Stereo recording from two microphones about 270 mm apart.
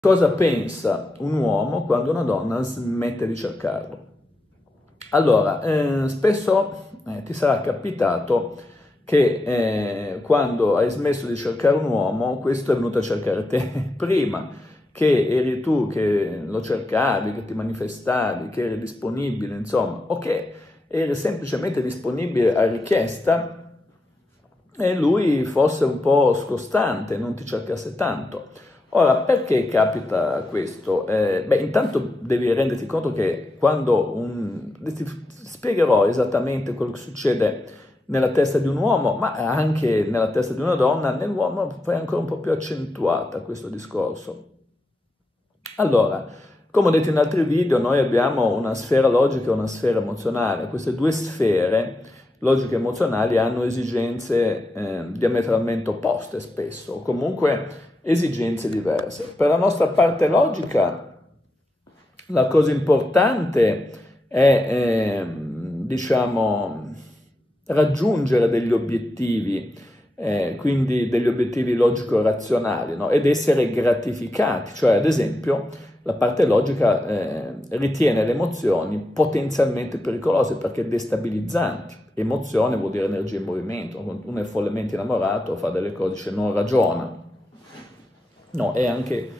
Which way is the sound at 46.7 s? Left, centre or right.
Centre.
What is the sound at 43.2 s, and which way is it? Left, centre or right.
Speech, right.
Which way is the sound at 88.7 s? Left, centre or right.
Right.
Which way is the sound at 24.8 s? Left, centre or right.
Centre.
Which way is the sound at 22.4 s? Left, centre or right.
Centre.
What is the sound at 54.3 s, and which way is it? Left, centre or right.
Speech, centre.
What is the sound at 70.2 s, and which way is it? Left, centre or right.
Speech, centre.